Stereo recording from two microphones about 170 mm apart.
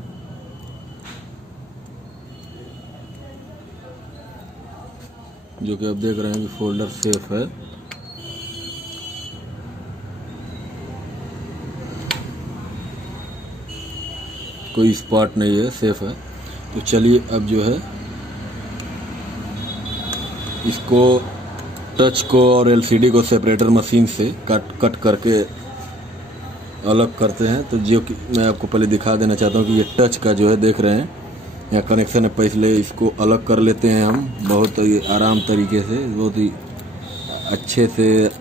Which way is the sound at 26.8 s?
35° right (ahead or behind).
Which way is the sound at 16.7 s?
40° right (ahead or behind).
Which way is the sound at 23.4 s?
45° right (ahead or behind).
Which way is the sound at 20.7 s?
30° right (ahead or behind).